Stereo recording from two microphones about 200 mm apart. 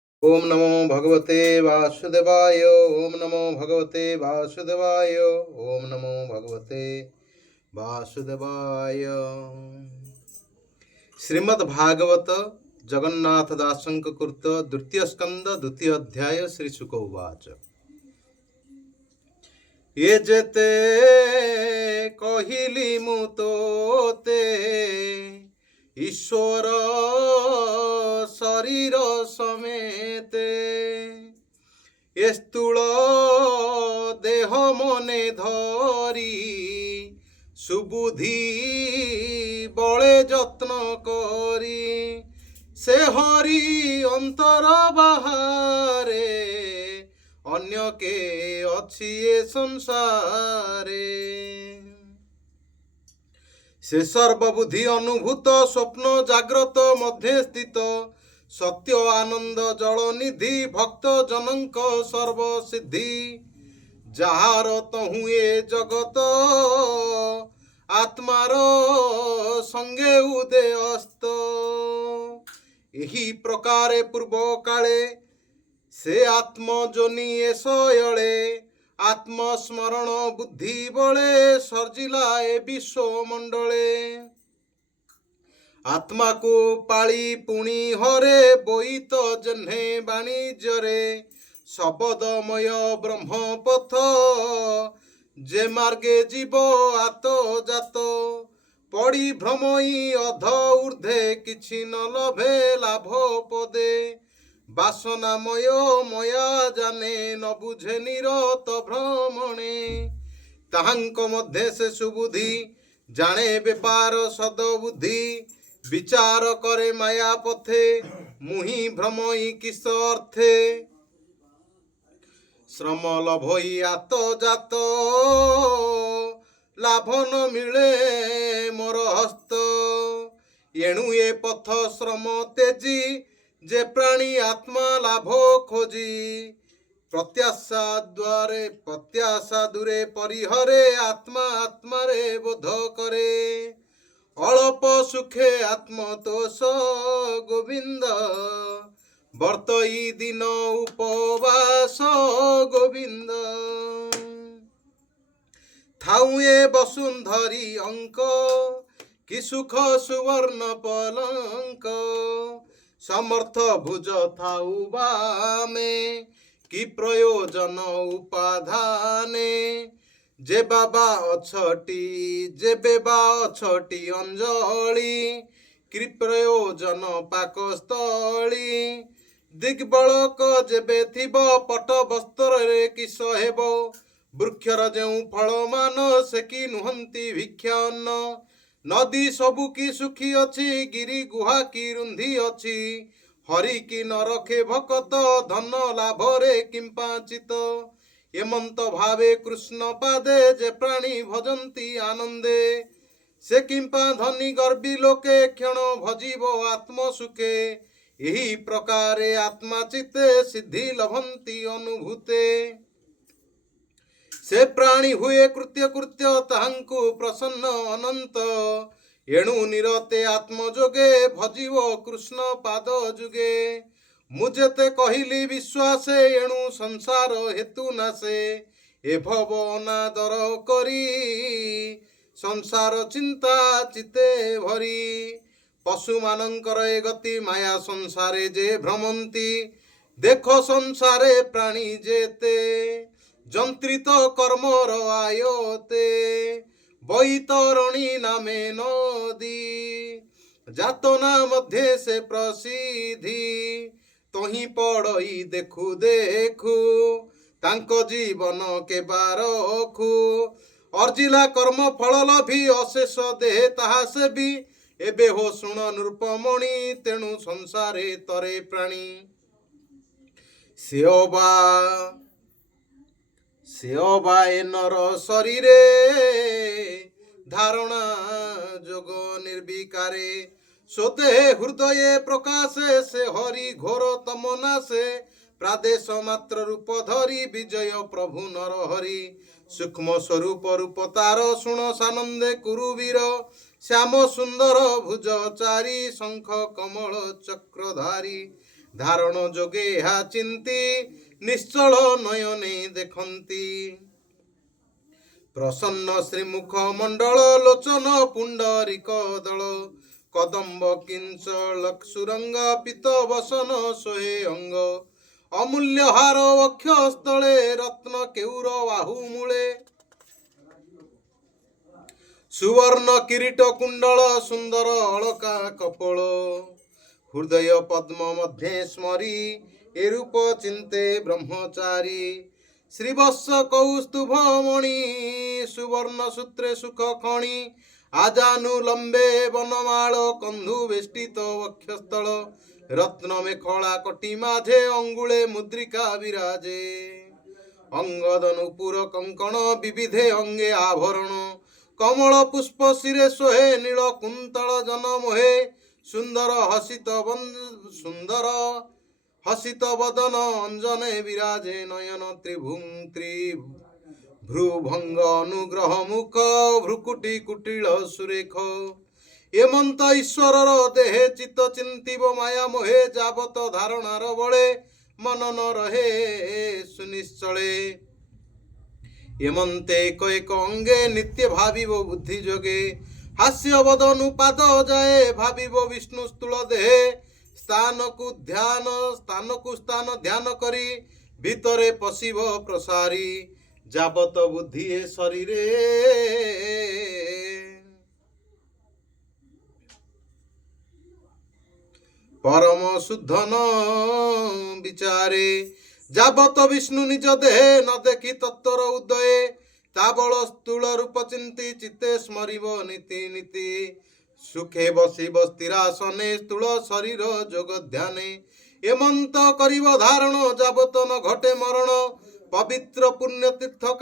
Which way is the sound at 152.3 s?
Centre (ahead or behind).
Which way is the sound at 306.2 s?
Centre (ahead or behind).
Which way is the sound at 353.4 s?
Centre (ahead or behind).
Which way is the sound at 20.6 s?
Centre (ahead or behind).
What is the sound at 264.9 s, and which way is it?
Speech, centre (ahead or behind).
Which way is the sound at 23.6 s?
Centre (ahead or behind).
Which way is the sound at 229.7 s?
Centre (ahead or behind).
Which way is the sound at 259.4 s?
Centre (ahead or behind).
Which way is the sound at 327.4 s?
Centre (ahead or behind).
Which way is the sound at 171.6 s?
Centre (ahead or behind).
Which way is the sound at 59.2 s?
Centre (ahead or behind).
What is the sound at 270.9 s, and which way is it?
Speech, centre (ahead or behind).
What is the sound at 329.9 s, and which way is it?
Music, centre (ahead or behind).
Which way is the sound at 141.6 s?
Centre (ahead or behind).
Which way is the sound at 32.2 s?
Centre (ahead or behind).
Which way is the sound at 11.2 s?
Centre (ahead or behind).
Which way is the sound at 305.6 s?
Centre (ahead or behind).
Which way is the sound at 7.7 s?
Centre (ahead or behind).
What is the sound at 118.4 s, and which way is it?
Mantra, centre (ahead or behind).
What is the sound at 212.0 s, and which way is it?
Speech, centre (ahead or behind).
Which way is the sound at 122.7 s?
Centre (ahead or behind).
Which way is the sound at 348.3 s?
Centre (ahead or behind).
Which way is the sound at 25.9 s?
Centre (ahead or behind).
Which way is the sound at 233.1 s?
Centre (ahead or behind).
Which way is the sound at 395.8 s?
Centre (ahead or behind).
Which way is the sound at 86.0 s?
Centre (ahead or behind).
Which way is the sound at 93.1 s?
Centre (ahead or behind).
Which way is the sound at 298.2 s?
Centre (ahead or behind).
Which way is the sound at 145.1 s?
Centre (ahead or behind).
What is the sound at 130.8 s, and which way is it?
Mantra, centre (ahead or behind).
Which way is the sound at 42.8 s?
Centre (ahead or behind).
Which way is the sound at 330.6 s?
Centre (ahead or behind).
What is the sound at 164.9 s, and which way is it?
Music, 5° right (ahead or behind).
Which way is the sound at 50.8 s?
Centre (ahead or behind).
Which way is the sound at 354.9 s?
Centre (ahead or behind).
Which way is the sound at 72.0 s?
Centre (ahead or behind).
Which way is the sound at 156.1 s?
Centre (ahead or behind).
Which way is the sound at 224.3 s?
Centre (ahead or behind).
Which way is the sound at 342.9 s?
Centre (ahead or behind).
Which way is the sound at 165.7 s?
Centre (ahead or behind).